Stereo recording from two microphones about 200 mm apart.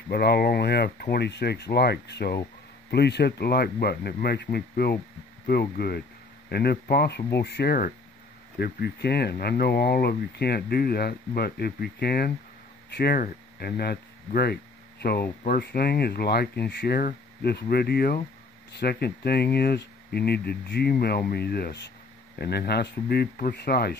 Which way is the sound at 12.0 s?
50° left (ahead or behind).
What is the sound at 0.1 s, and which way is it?
Speech, 50° left (ahead or behind).